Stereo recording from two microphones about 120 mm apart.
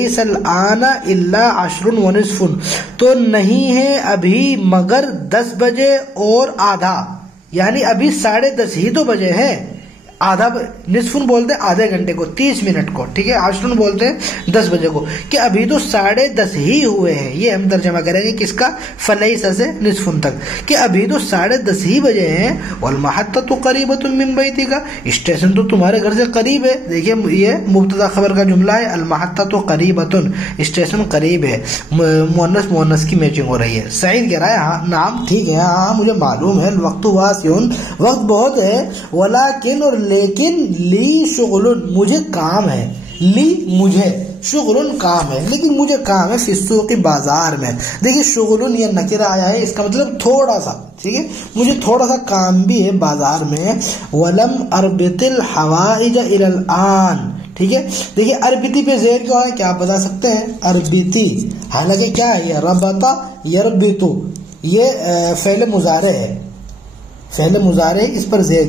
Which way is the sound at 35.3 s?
25° left (ahead or behind).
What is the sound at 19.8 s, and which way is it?
A man's voice, 5° right (ahead or behind).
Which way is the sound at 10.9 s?
15° right (ahead or behind).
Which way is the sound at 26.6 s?
5° right (ahead or behind).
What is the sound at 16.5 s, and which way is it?
Speech, 70° left (ahead or behind).